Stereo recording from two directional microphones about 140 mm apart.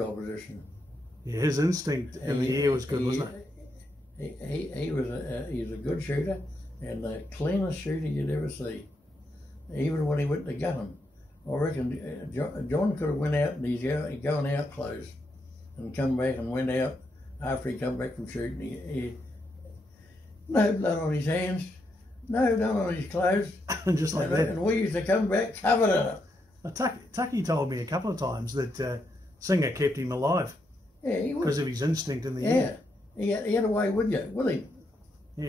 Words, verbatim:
competition. Yeah, his instinct in he, the air was good, he, wasn't it? He, he, he was a, uh, he's a good shooter and the cleanest shooter you'd ever see. Even when he went to gun, I reckon John, John could have went out in his going out clothes and come back and went out after he come back from shooting. He, he, no blood on his hands, no blood on his clothes. And just like and, that. And we used to come back covered in it. Well, Tuck, Tucky told me a couple of times that uh, Singer kept him alive. Yeah, he was. Because of his instinct in the yeah. air. Yeah, he had, he had a way with you, with him.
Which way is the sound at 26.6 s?
25° right (ahead or behind).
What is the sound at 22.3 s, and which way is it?
Speech, 15° left (ahead or behind).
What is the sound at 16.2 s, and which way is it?
Speech, 15° left (ahead or behind).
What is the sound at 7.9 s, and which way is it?
Speech, 15° left (ahead or behind).